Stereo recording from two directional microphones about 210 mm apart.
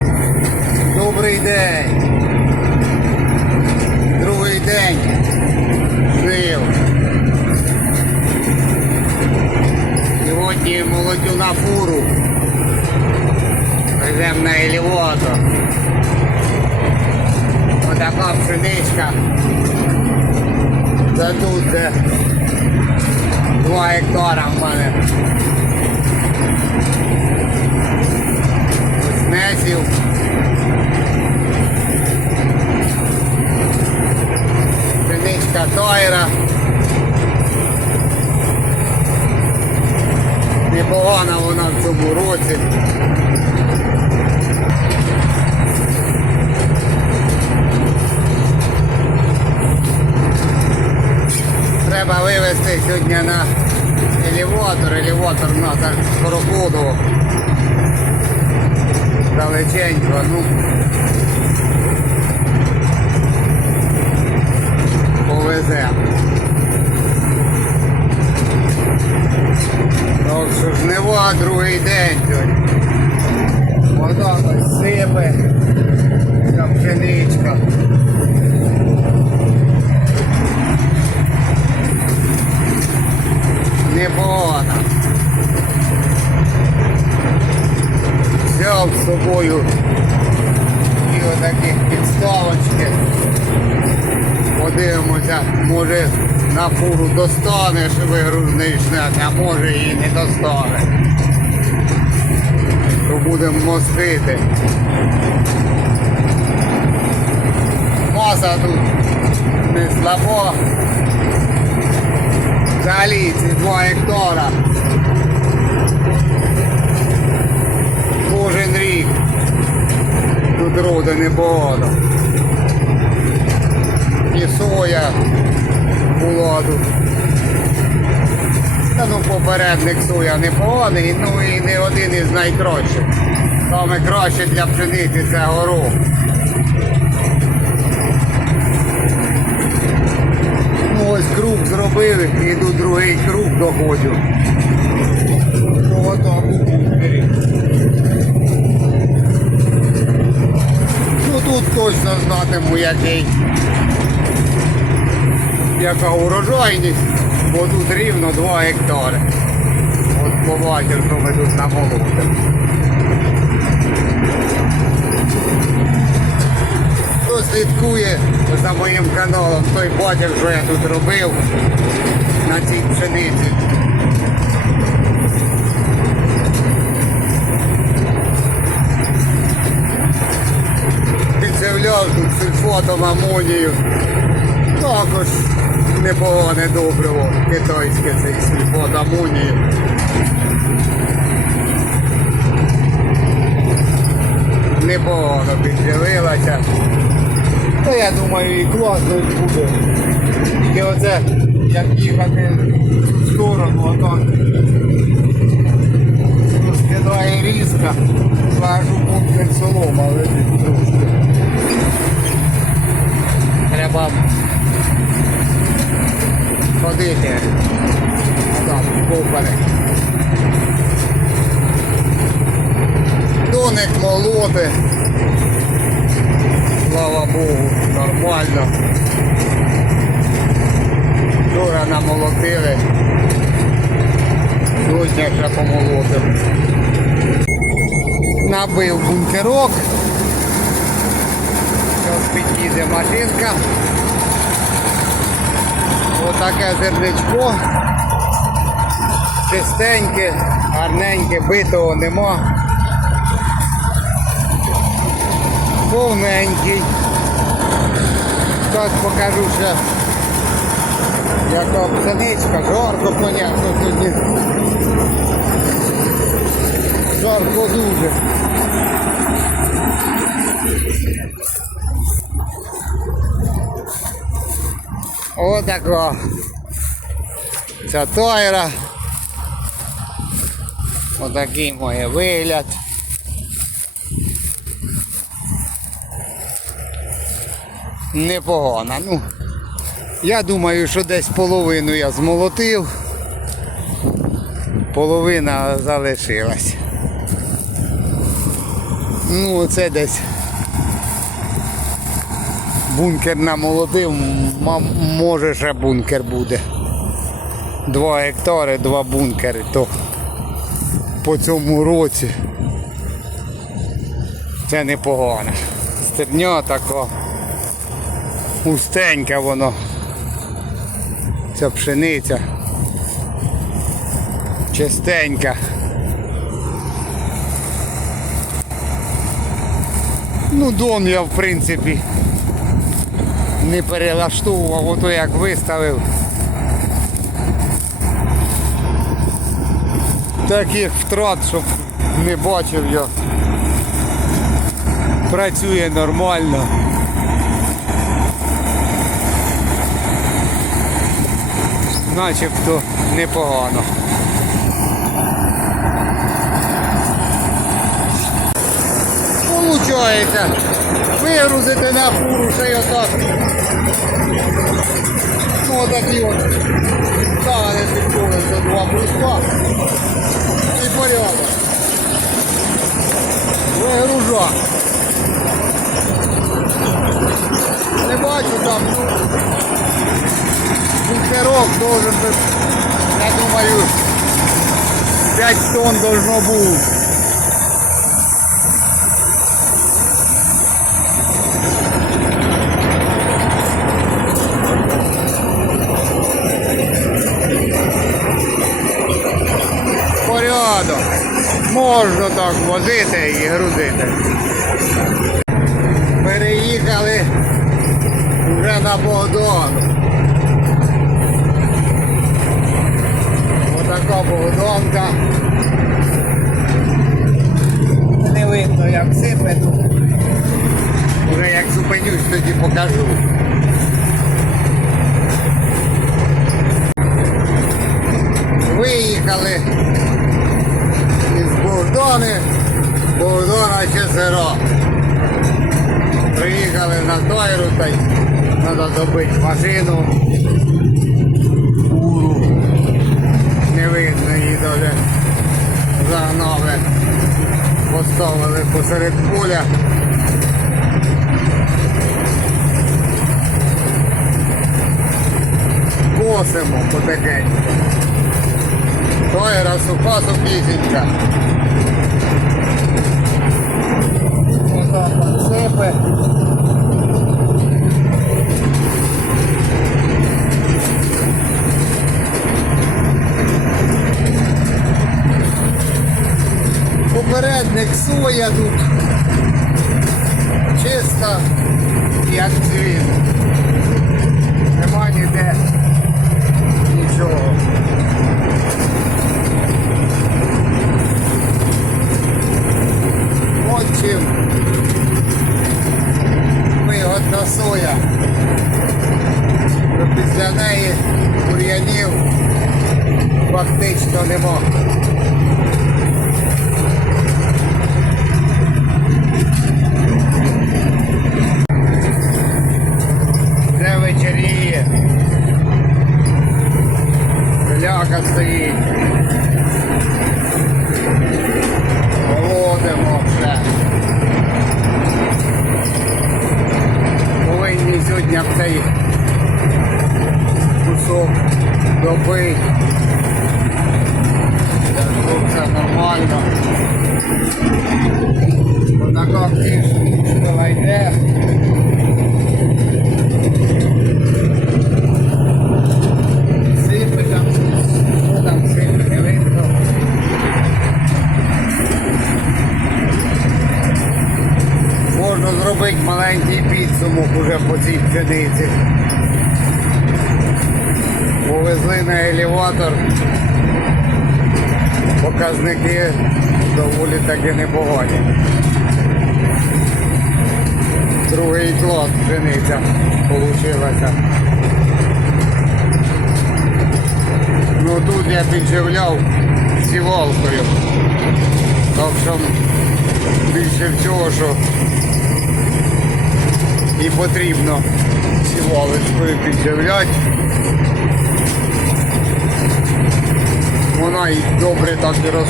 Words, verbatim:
Добрий день. Другий день жив. Сьогодні молодю на фуру. Веземо на елеватор. Отака пшеничка. Це тут де два гектара в мене. Смесів. Пшеничка Тайра. Непогана вона в цьому році. Треба вивезти сьогодні на елеватор. Елеватор у нас скороходу. Далеченько, ну. Повеземо. Так що жнива другий день сьогодні. Вода ось сипе. Ця пшеничка. Непогано. Взяв з собою і отакі підставочки. Подивимося, може на фуру достанеш вигрузний шнек, а може і не достане. То будемо мостити. Маса тут не слабо. Взагалі ці два гектара. Кожен рік. Тут роди небагато. І соя була тут. Та ну попередник соя непоганий, ну і не один із найкращих. Саме краще для пшениці це горох. Ну ось круг зробили, іду другий круг доходжу. Ну отак у бункері. Ну тут точно знатиму який. Яка урожайність, бо тут рівно два гектари. От побачив, що ми тут намолотимо. Хто слідкує за моїм Каналом, той бачив, що я тут робив на цій пшениці. Підживляв тут сульфатом амонію. Також непогане добриво, китайське цей сульфат амонію. Непогано підживилася. Та я думаю, і класно буде. Тільки оце, як їхати в цю сторону, ото скидає різка, аж у пункт солома лежить трошки. Треба ходити, так, поперек. Доник молоти. Слава Богу, нормально. Вчора намолотили. Сьогодні вже помолотив. Набив бункерок. Зараз під'їде машинка. Отаке зерничко. Чистеньке, гарненьке, битого нема. Повненький. Зараз покажу ще, яка пшеничка, жарко, понятно, сьогодні. Жарко дуже. Отака. Ця тайра. Отакий має вигляд. Непогано. Ну, я думаю, що десь половину я змолотив, половина залишилась. Ну, це десь бункер намолотив, може ще бункер буде. Два гектари, два бункери, то по цьому році. Це непогано. Стерньо тако. Густеньке воно. Ця пшениця. Чистенька. Ну, дон я в принципі не перелаштовував, ото як виставив. Таких втрат, щоб не бачив я. Працює нормально. Начебто непогано. Получається, вигрузити на фуру ще й отак. Ну отакі от стане підковуються два бруска і порядок. Вигружа. Не бачу там, ну, бункерок должен бути, я думаю, п'ять тонн должно бути. Можна так возити і грузити. Переїхали вже на Богдан. Отака Богданка. Не видно як сипе тут. Вже як зупинюсь, тоді покажу. Виїхали Богдани, Богдана Чесера. Приїхали на Тойру, та й треба добити машину. Уру. Не видно, її даже загнали. Поставили посеред поля. Косимо потихеньку. Тойра суха сухісінька. Отак от сипе. Попередник соя тут. Чиста, як цвіт. Нема ніде нічого. Чим вигодна соя, то після неї бур'янів фактично нема. Вже вечеріє, ляка стоїть. Володимо вже. Повинні сьогодні в цей кусок добити. Тут все нормально. Отака кишка йде. Сипи там, що там сипи, не видно. Можна зробити маленький підсумок уже по цій пшениці. Повезли на елеватор. Показники доволі таки непогані. Другий клас пшениця получилася. Ну тут я підживляв сівалкою. Так що більше всього, що і потрібно сівалочкою підживляти. Вона і добре так і розповідає.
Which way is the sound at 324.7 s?
5° left (ahead or behind).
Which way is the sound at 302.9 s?
10° left (ahead or behind).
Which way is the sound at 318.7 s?
10° left (ahead or behind).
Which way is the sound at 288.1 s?
10° left (ahead or behind).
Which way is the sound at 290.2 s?
5° left (ahead or behind).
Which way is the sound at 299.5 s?
Centre (ahead or behind).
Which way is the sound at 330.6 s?
5° left (ahead or behind).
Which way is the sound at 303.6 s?
25° left (ahead or behind).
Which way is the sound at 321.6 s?
Centre (ahead or behind).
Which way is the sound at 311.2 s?
15° left (ahead or behind).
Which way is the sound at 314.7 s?
Centre (ahead or behind).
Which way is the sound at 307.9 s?
5° left (ahead or behind).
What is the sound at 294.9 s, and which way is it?
Speech, 10° left (ahead or behind).